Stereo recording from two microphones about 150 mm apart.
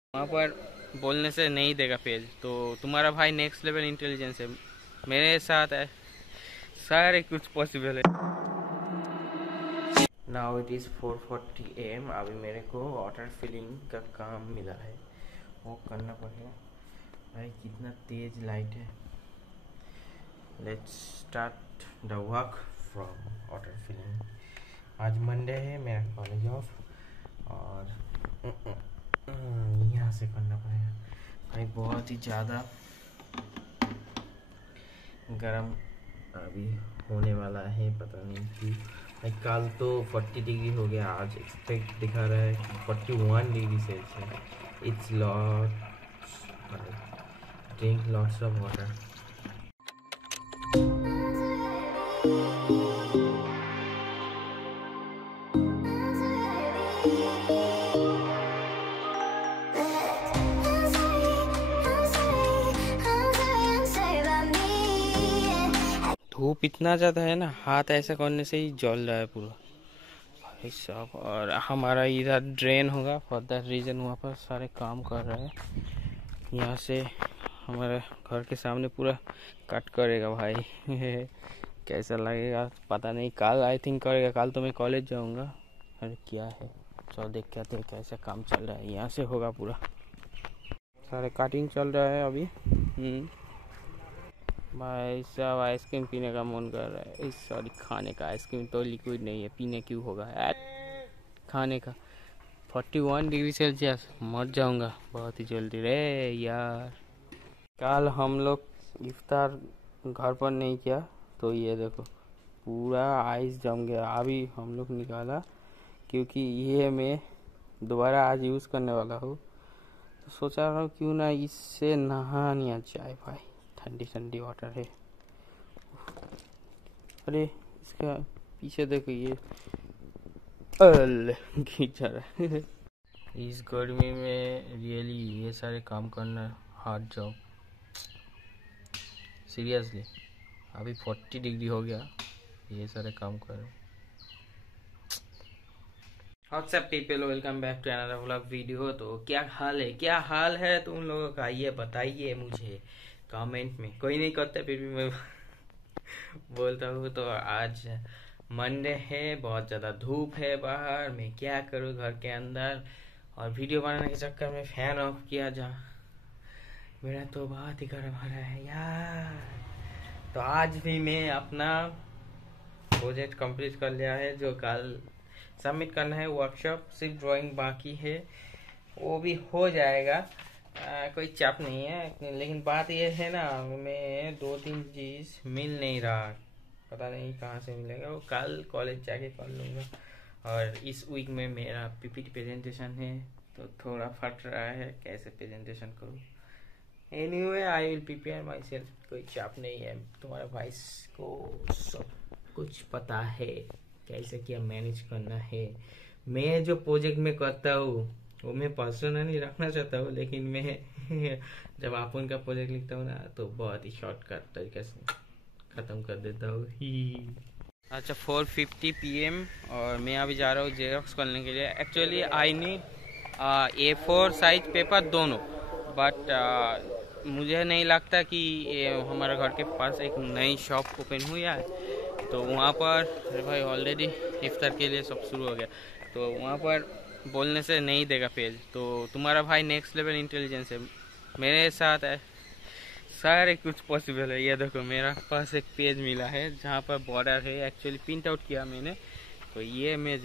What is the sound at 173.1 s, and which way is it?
Speech, 5° right (ahead or behind).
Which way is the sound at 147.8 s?
10° right (ahead or behind).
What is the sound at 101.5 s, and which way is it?
Speech, centre (ahead or behind).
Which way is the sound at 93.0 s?
35° right (ahead or behind).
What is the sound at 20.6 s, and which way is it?
Speech, centre (ahead or behind).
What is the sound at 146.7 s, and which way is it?
Speech, 10° right (ahead or behind).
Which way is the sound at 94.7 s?
10° right (ahead or behind).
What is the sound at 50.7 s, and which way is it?
Music, centre (ahead or behind).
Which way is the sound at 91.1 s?
20° right (ahead or behind).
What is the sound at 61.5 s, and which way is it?
Music, centre (ahead or behind).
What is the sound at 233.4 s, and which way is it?
A man's voice, 10° left (ahead or behind).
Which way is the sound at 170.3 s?
10° right (ahead or behind).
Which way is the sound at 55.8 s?
Centre (ahead or behind).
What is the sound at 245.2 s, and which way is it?
Speech, 20° left (ahead or behind).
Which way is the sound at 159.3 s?
10° right (ahead or behind).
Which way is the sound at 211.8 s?
10° right (ahead or behind).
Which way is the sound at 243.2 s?
10° right (ahead or behind).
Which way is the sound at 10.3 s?
5° right (ahead or behind).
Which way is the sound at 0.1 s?
Centre (ahead or behind).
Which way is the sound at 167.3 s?
10° right (ahead or behind).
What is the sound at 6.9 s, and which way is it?
Speech, 10° right (ahead or behind).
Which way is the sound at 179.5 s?
20° right (ahead or behind).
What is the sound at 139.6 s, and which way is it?
Speech, 10° right (ahead or behind).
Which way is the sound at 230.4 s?
Centre (ahead or behind).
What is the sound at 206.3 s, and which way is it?
Speech, 10° right (ahead or behind).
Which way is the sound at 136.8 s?
5° right (ahead or behind).